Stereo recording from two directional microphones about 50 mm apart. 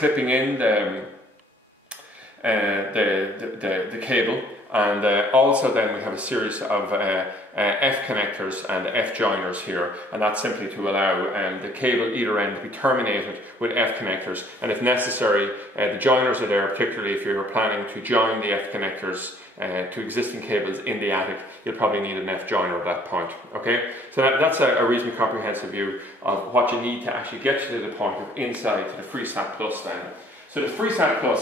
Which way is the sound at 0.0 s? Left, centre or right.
Right.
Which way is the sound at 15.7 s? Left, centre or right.
Right.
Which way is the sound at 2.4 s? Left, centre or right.
Right.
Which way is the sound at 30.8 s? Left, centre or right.
Right.